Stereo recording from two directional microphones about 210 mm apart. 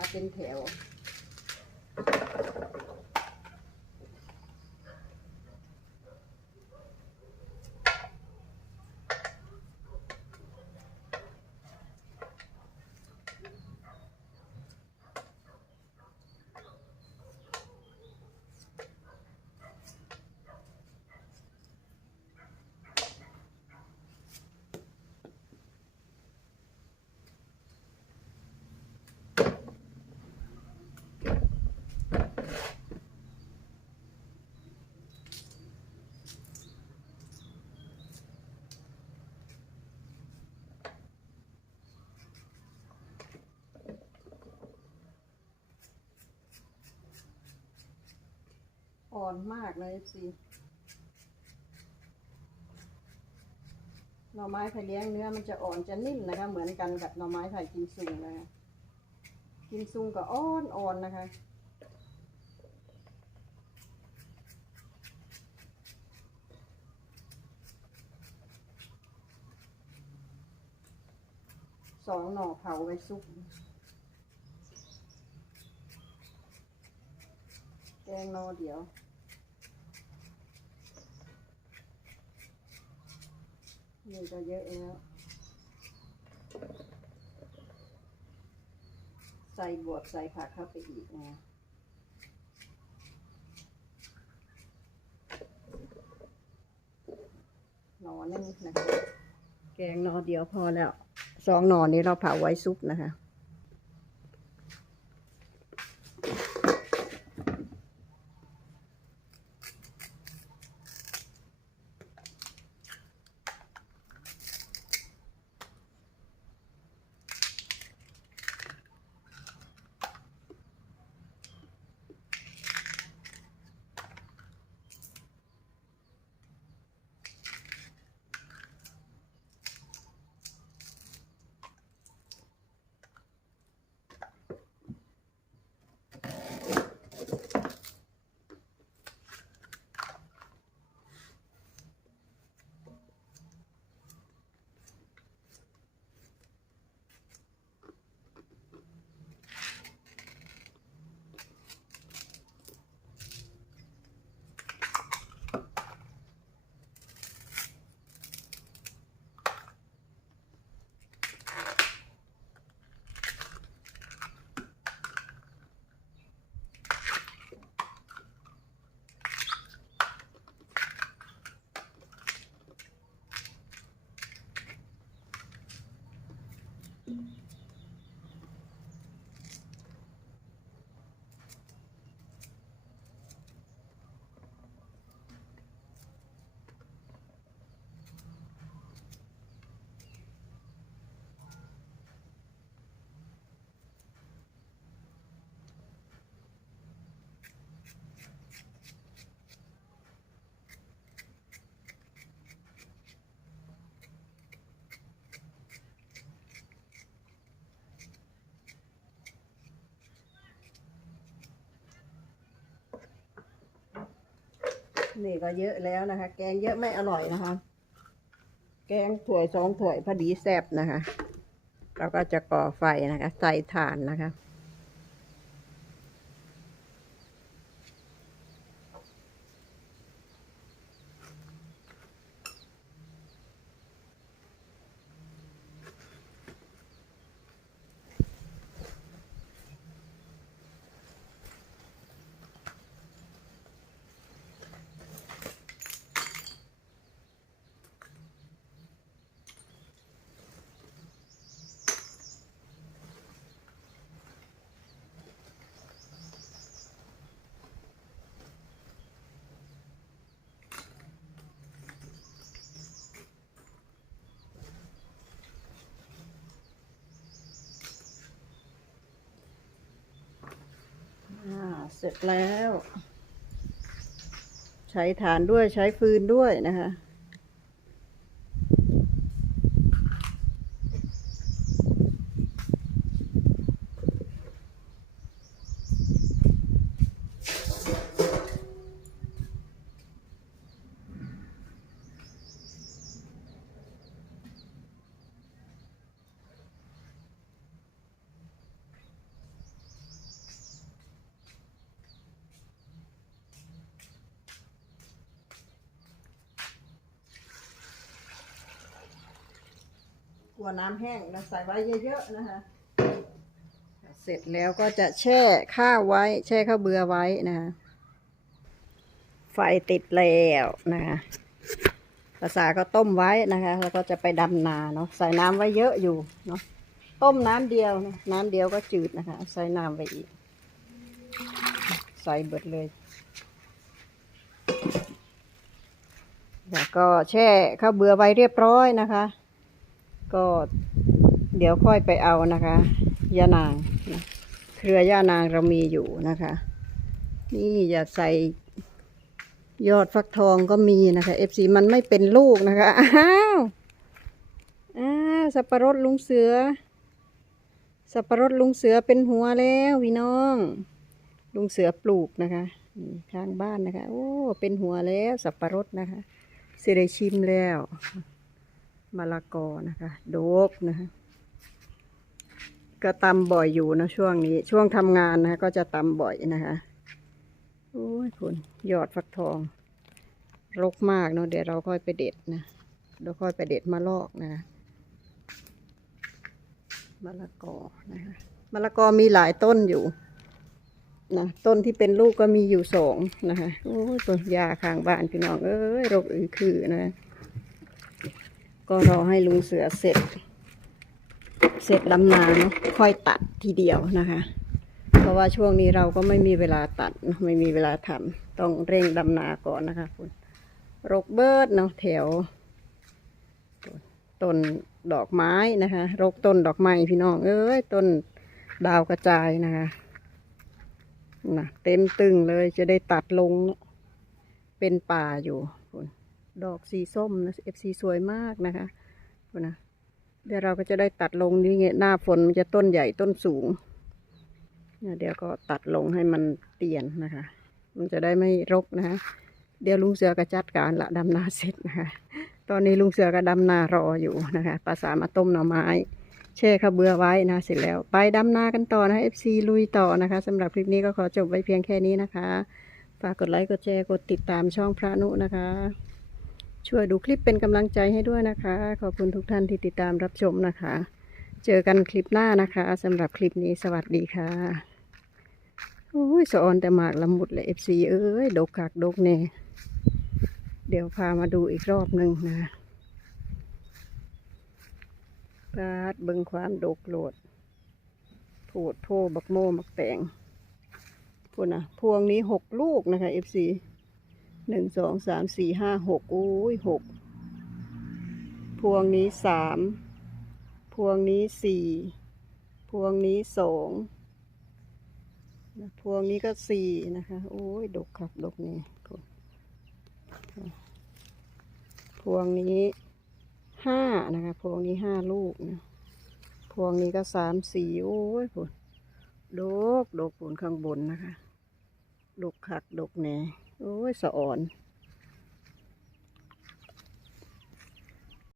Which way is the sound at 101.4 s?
35° left (ahead or behind).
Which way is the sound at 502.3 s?
5° left (ahead or behind).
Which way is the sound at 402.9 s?
25° left (ahead or behind).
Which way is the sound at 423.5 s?
30° left (ahead or behind).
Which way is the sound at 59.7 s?
15° left (ahead or behind).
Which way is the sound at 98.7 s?
10° left (ahead or behind).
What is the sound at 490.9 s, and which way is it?
Speech, 5° left (ahead or behind).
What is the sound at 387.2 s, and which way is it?
Speech, 5° right (ahead or behind).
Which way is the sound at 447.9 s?
10° left (ahead or behind).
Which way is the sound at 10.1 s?
5° left (ahead or behind).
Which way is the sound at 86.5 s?
10° left (ahead or behind).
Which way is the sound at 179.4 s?
5° left (ahead or behind).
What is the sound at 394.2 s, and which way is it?
Speech, 15° left (ahead or behind).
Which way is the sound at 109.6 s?
10° left (ahead or behind).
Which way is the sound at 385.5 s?
15° right (ahead or behind).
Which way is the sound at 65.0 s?
15° left (ahead or behind).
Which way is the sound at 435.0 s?
5° left (ahead or behind).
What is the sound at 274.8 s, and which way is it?
A woman's voice, 5° right (ahead or behind).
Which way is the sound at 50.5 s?
15° left (ahead or behind).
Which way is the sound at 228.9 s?
30° right (ahead or behind).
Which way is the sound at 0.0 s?
20° left (ahead or behind).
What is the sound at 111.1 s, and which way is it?
Camera, 10° left (ahead or behind).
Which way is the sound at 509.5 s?
Centre (ahead or behind).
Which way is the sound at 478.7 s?
5° left (ahead or behind).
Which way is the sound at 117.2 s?
10° left (ahead or behind).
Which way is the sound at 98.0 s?
15° left (ahead or behind).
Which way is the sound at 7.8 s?
5° left (ahead or behind).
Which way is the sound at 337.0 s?
5° left (ahead or behind).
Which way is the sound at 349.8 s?
20° right (ahead or behind).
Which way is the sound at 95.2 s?
10° left (ahead or behind).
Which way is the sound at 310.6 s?
25° left (ahead or behind).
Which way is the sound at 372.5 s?
10° left (ahead or behind).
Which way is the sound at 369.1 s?
5° left (ahead or behind).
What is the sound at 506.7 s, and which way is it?
Speech, 20° left (ahead or behind).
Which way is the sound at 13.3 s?
10° left (ahead or behind).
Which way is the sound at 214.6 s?
Centre (ahead or behind).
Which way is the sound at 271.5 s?
10° right (ahead or behind).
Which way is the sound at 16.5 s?
5° left (ahead or behind).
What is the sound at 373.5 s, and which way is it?
Speech, 5° left (ahead or behind).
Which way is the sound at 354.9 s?
Centre (ahead or behind).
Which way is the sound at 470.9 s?
10° left (ahead or behind).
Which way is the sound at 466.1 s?
15° left (ahead or behind).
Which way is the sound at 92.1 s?
10° left (ahead or behind).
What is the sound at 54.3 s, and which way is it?
Speech, 20° left (ahead or behind).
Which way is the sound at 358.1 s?
5° left (ahead or behind).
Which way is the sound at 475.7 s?
5° left (ahead or behind).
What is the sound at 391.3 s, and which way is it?
Speech, 15° left (ahead or behind).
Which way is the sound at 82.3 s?
15° left (ahead or behind).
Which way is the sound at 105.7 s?
5° left (ahead or behind).